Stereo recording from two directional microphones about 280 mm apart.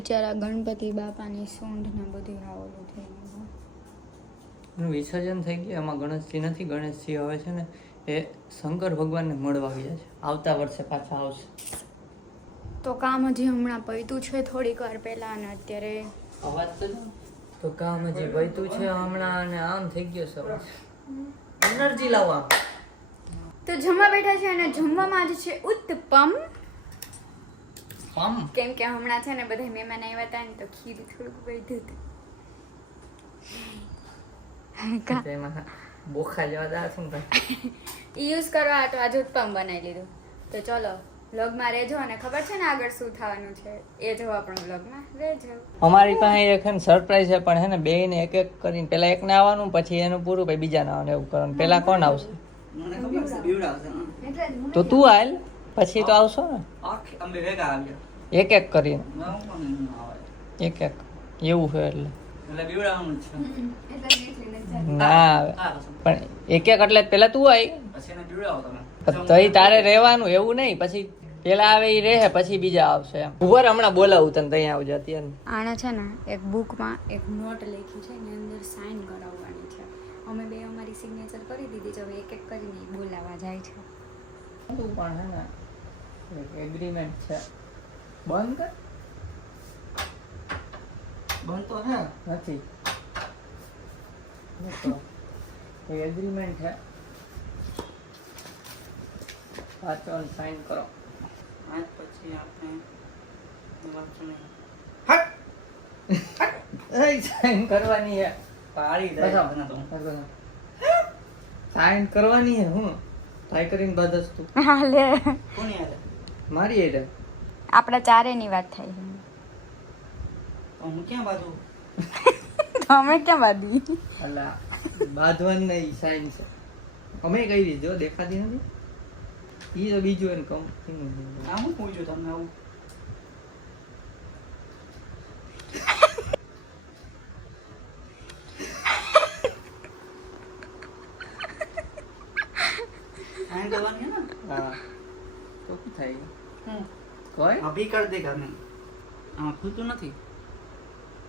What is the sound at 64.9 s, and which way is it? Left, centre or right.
Speech, centre.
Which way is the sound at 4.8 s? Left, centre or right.
Centre.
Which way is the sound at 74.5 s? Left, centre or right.
Centre.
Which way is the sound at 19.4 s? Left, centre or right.
Centre.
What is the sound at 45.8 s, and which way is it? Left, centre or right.
Speech, centre.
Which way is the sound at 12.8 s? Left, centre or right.
Centre.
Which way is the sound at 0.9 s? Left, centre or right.
Centre.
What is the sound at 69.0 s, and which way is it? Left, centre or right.
Speech, centre.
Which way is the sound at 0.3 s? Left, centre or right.
Centre.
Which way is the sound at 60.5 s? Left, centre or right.
Centre.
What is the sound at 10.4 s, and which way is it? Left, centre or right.
Speech, left.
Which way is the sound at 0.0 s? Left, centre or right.
Centre.